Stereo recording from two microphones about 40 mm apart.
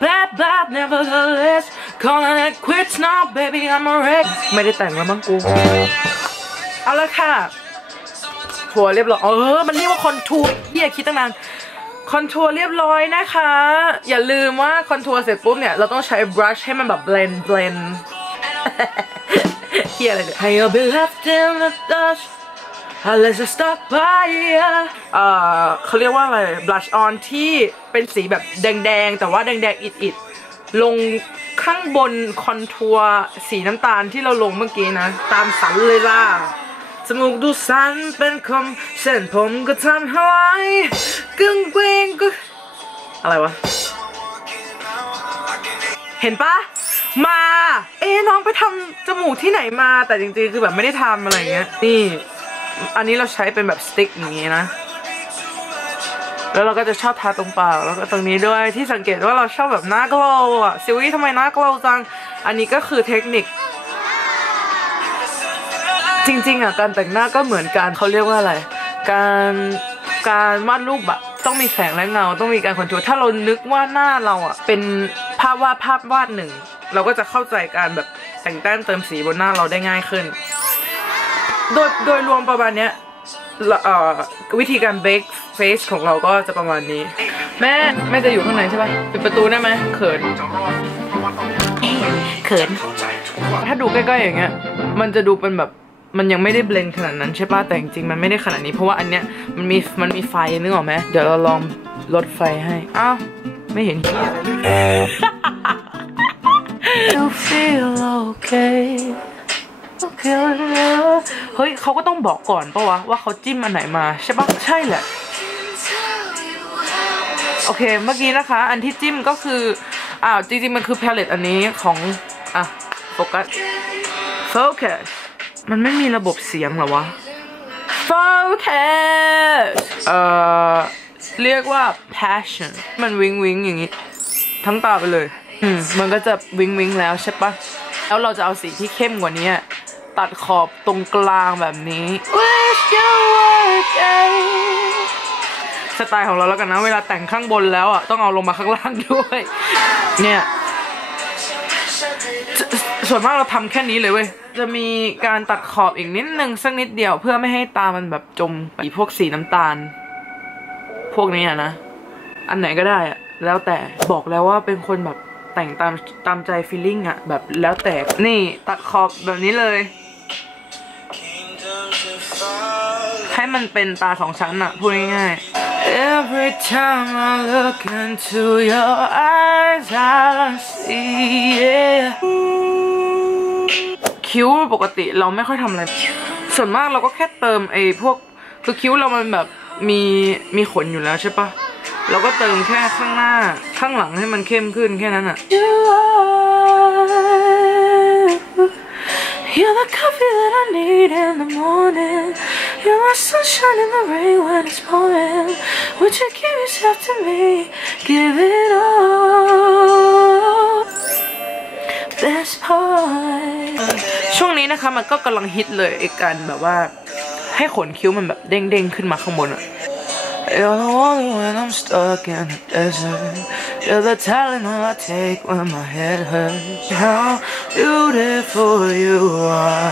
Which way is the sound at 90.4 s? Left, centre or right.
Centre.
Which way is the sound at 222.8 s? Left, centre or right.
Centre.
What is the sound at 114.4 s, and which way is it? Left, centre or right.
Speech, centre.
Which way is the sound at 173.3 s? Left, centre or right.
Centre.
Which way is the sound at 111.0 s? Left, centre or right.
Centre.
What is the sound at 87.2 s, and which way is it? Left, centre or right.
Speech, centre.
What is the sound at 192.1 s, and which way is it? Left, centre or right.
Speech, left.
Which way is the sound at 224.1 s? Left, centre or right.
Centre.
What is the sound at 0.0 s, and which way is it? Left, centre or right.
Music, centre.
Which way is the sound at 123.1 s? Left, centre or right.
Centre.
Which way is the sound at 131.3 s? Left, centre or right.
Centre.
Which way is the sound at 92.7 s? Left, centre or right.
Right.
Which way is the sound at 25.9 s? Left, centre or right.
Centre.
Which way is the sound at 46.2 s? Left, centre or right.
Centre.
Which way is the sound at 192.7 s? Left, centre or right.
Centre.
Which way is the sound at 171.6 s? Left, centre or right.
Right.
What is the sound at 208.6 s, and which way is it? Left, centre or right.
Humming, centre.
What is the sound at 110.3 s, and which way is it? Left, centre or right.
Speech, centre.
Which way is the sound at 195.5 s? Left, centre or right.
Centre.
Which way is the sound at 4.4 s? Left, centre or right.
Centre.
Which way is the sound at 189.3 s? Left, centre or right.
Centre.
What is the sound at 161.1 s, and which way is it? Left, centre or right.
Music, centre.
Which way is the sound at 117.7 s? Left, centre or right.
Centre.